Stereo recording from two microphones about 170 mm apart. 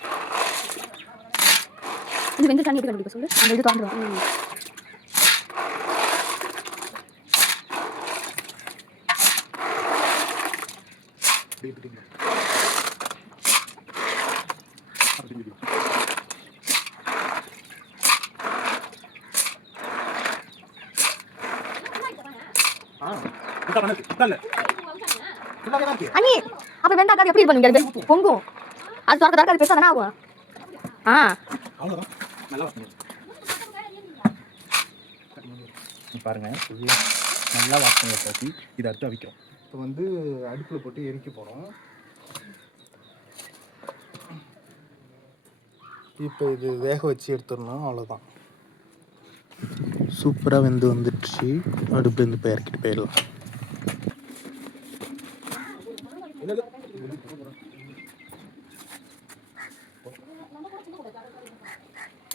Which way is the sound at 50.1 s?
20° left (ahead or behind).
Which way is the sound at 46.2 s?
35° right (ahead or behind).